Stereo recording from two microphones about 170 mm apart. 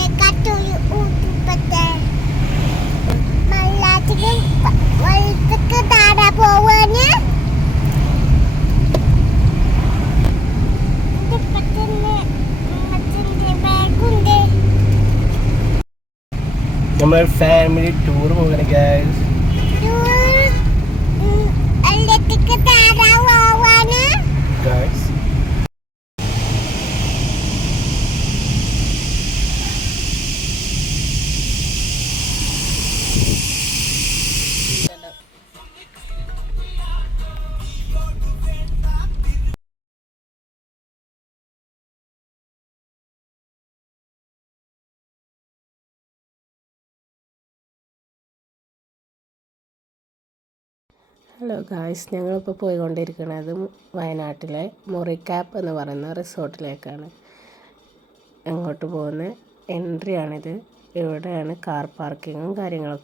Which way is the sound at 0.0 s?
25° left (ahead or behind).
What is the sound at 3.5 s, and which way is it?
Child singing, 20° left (ahead or behind).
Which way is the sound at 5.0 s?
15° left (ahead or behind).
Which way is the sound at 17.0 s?
5° right (ahead or behind).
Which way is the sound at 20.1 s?
30° left (ahead or behind).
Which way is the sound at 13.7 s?
25° left (ahead or behind).